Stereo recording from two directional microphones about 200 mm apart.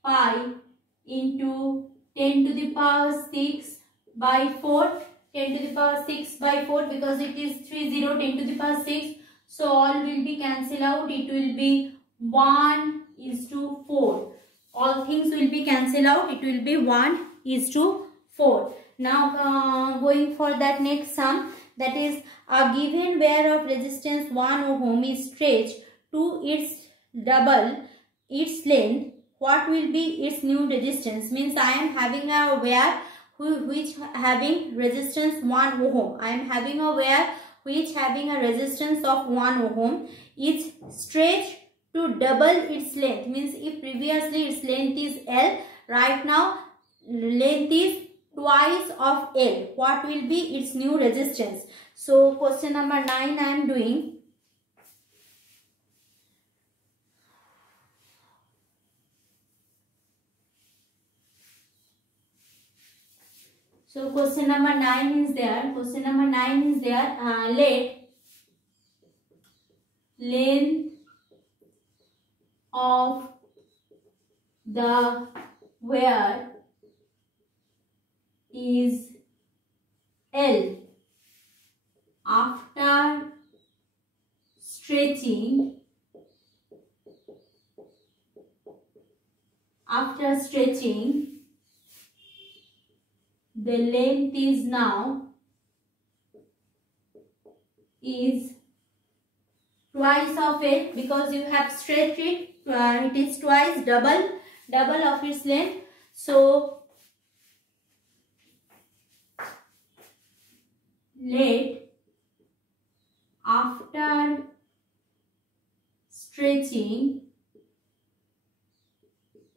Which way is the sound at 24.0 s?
25° right (ahead or behind).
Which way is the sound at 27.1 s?
25° right (ahead or behind).